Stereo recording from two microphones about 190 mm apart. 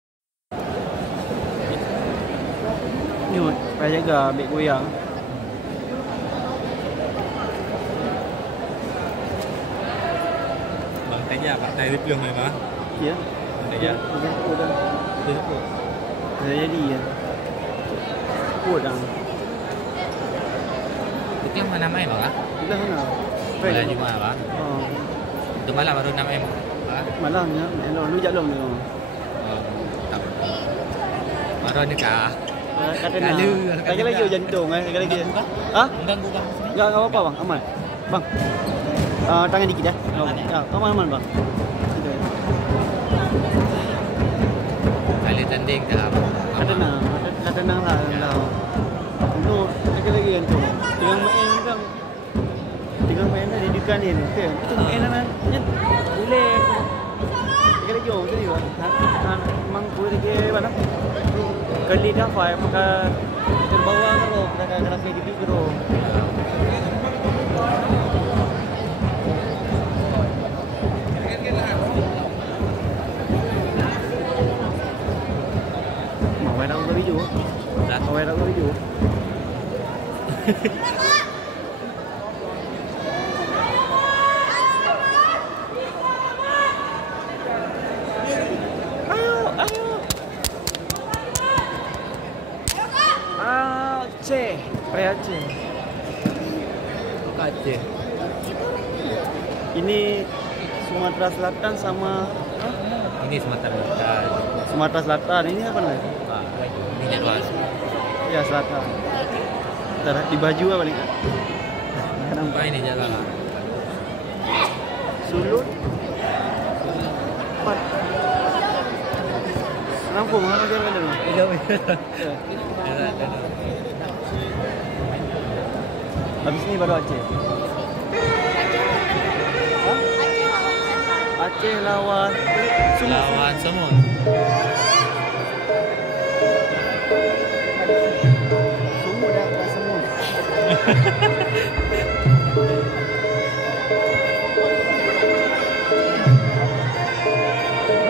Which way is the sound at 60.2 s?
15° right (ahead or behind).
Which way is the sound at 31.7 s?
60° right (ahead or behind).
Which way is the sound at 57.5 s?
40° right (ahead or behind).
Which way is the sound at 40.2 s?
35° right (ahead or behind).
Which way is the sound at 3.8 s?
10° left (ahead or behind).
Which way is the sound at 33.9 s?
Centre (ahead or behind).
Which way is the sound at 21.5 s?
50° right (ahead or behind).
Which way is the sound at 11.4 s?
45° right (ahead or behind).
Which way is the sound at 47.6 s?
20° right (ahead or behind).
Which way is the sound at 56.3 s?
10° right (ahead or behind).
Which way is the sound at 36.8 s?
25° right (ahead or behind).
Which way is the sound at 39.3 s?
15° right (ahead or behind).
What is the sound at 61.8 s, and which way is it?
Speech, 15° right (ahead or behind).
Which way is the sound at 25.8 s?
50° right (ahead or behind).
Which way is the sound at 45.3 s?
50° right (ahead or behind).